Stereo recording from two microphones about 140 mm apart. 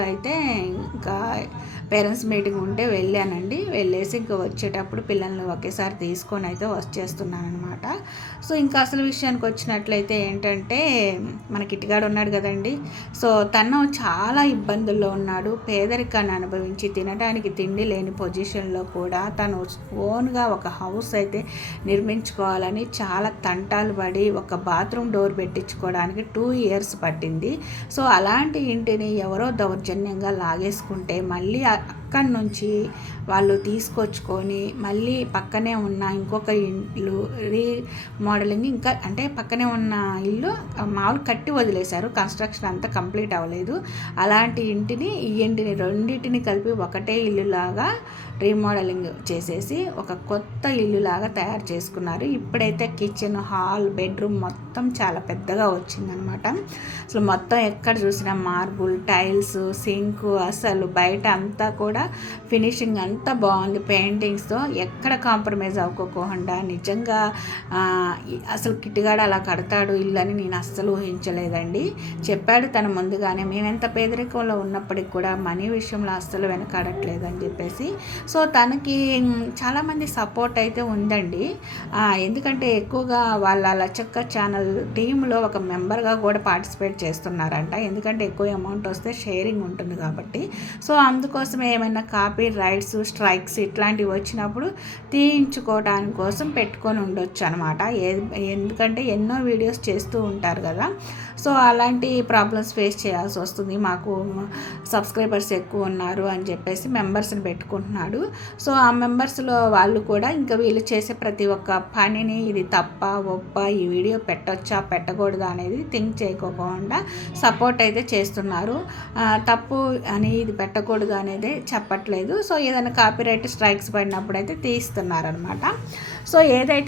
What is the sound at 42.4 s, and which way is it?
A woman's voice, 25° left (ahead or behind).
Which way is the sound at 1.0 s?
25° left (ahead or behind).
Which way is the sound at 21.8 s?
20° left (ahead or behind).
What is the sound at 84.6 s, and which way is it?
Speech, 20° left (ahead or behind).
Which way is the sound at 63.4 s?
20° left (ahead or behind).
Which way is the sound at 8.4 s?
25° left (ahead or behind).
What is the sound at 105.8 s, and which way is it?
A woman's voice, 20° left (ahead or behind).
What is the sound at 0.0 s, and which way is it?
Speech, 25° left (ahead or behind).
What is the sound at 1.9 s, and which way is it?
A woman's voice, 25° left (ahead or behind).